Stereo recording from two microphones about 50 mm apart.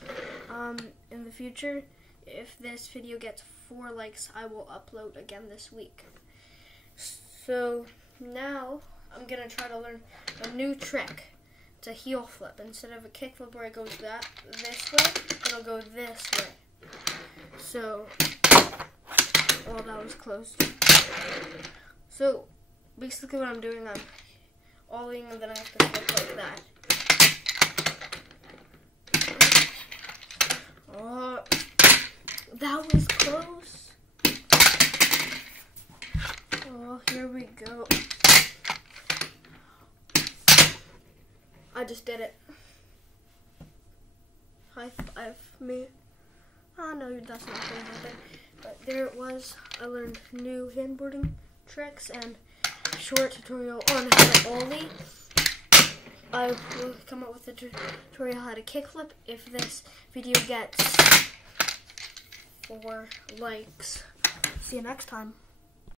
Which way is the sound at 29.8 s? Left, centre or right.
Left.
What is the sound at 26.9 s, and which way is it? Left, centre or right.
Typing, centre.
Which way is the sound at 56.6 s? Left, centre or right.
Centre.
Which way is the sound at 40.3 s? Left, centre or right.
Centre.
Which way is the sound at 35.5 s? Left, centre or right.
Centre.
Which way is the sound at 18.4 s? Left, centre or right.
Right.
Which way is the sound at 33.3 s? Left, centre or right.
Centre.